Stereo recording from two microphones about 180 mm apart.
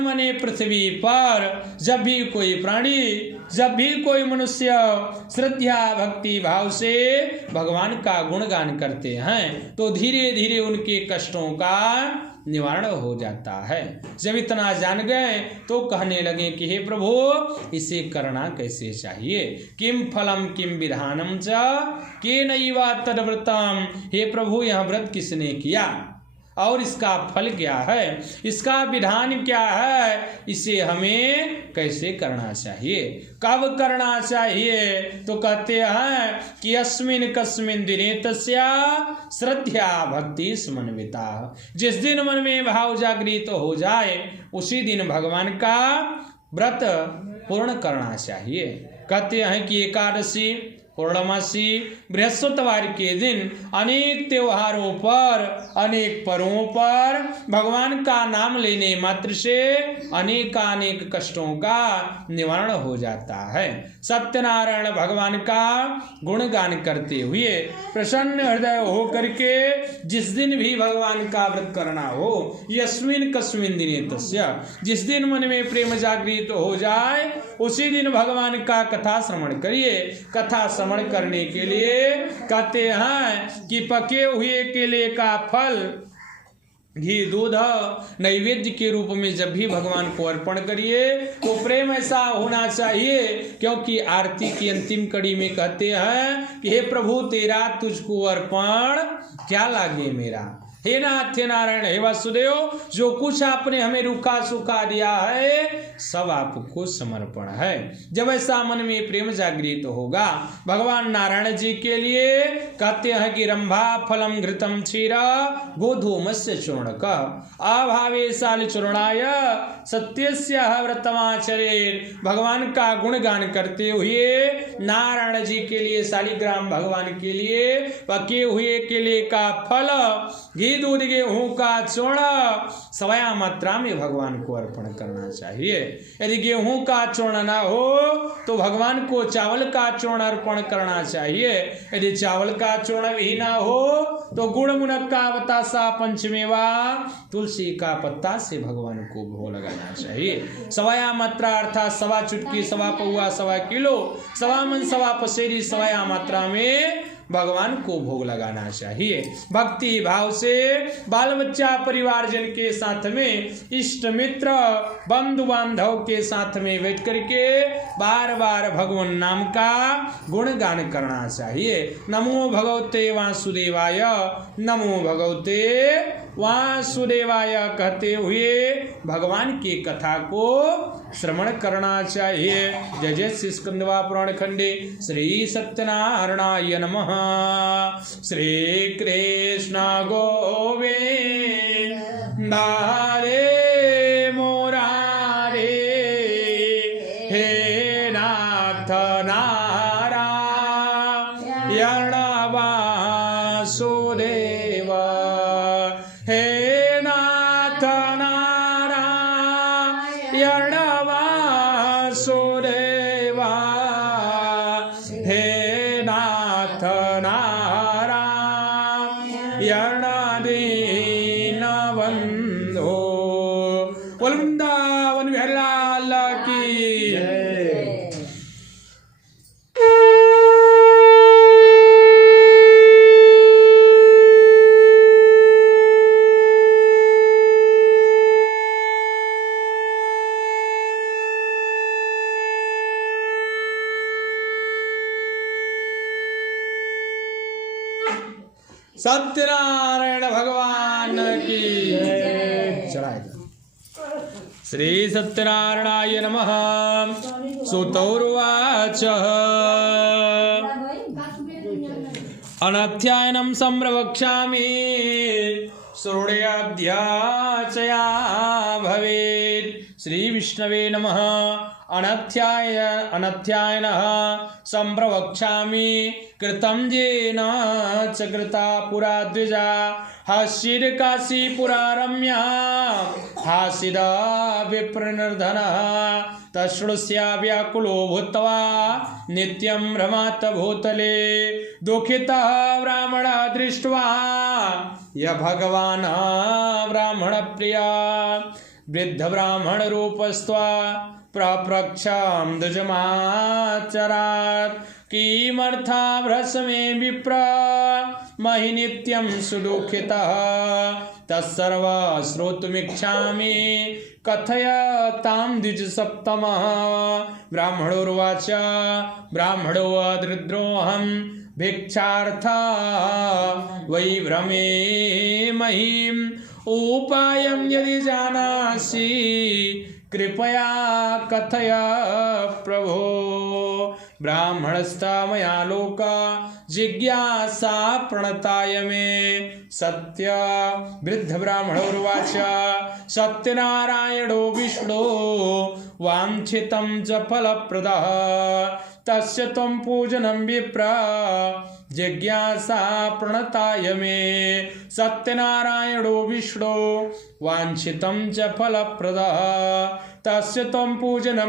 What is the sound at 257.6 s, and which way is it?
Music, 25° left (ahead or behind).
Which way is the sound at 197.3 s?
20° left (ahead or behind).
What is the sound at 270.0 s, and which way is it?
A man's voice, 20° left (ahead or behind).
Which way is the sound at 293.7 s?
15° left (ahead or behind).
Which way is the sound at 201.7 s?
20° left (ahead or behind).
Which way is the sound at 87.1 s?
20° left (ahead or behind).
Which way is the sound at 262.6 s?
30° left (ahead or behind).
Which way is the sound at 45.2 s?
25° left (ahead or behind).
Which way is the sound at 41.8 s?
25° left (ahead or behind).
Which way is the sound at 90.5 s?
20° left (ahead or behind).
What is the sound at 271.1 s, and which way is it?
Speech, 25° left (ahead or behind).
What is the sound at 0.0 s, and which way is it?
Speech, 25° left (ahead or behind).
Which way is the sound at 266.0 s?
15° left (ahead or behind).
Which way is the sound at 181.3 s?
20° left (ahead or behind).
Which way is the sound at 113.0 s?
20° left (ahead or behind).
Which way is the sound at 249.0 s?
20° left (ahead or behind).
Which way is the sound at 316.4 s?
20° left (ahead or behind).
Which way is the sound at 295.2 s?
15° left (ahead or behind).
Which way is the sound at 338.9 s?
25° left (ahead or behind).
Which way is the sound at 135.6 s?
25° left (ahead or behind).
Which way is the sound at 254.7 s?
20° left (ahead or behind).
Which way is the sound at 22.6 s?
25° left (ahead or behind).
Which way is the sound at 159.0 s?
20° left (ahead or behind).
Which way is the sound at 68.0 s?
20° left (ahead or behind).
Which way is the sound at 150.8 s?
20° left (ahead or behind).